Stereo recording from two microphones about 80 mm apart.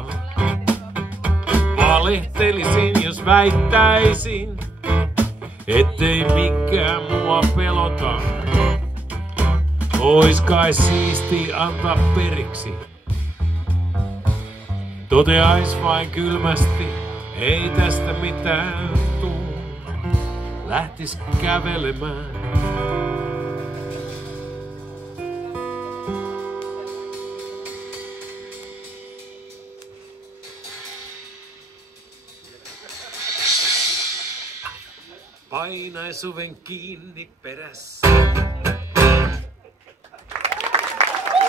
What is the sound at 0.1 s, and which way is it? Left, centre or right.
Music, centre.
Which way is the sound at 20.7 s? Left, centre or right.
Centre.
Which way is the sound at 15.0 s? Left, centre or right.
Centre.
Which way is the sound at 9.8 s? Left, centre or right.
Centre.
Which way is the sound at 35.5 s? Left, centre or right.
Right.